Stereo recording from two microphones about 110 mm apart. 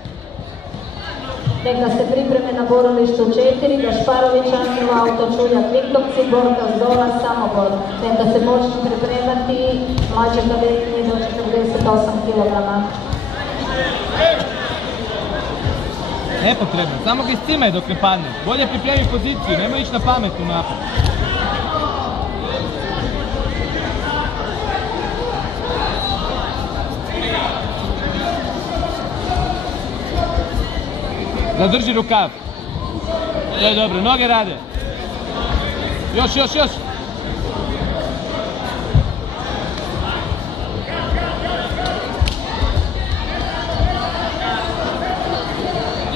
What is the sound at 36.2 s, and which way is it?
Speech, 65° right (ahead or behind).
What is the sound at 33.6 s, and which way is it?
A man's voice, 65° right (ahead or behind).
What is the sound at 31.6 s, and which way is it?
A man's voice, 65° right (ahead or behind).